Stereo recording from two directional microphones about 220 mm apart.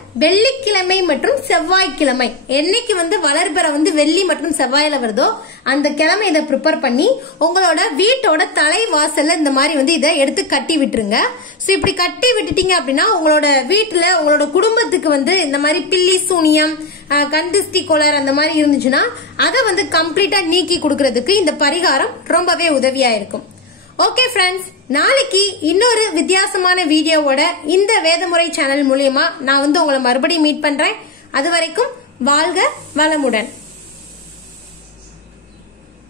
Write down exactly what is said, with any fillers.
வெள்ளிக்கிழமை மற்றும் செவ்வாய்க்கிழமை என்னைக்கு வந்து வளர்பிறை வந்து வெள்ளி மற்றும் செவ்வாயில வருதோ அந்த கிழமை இதை ப்ரிப்பேர் பண்ணி உங்களோட வீட்டோட தலைவாசல்ல இந்த மாதிரி வந்து இதை எடுத்து கட்டி விட்டுருங்க. சோ இப்படி கட்டி விட்டுட்டீங்க அப்படின்னா உங்களோட வீட்டுல உங்களோட குடும்பத்துக்கு வந்து இந்த மாதிரி பில்லி சூனியம் கந்திஷ்டி கோளாறு அந்த மாதிரி இருந்துச்சுன்னா அதை வந்து கம்ப்ளீட்டா நீக்கி கொடுக்கறதுக்கு இந்த பரிகாரம் ரொம்பவே உதவியா இருக்கும். ஓகே ஃப்ரெண்ட்ஸ், நாளைக்கு இன்னொரு வித்தியாசமான வீடியோவோட இந்த வேதமுறை சேனல் மூலியமா நான் வந்து உங்களை மறுபடியும் மீட் பண்றேன். அது வரைக்கும் வாழ்க வளமுடன்.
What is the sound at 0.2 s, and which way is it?
A woman's voice, 45° left (ahead or behind).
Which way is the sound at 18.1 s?
45° left (ahead or behind).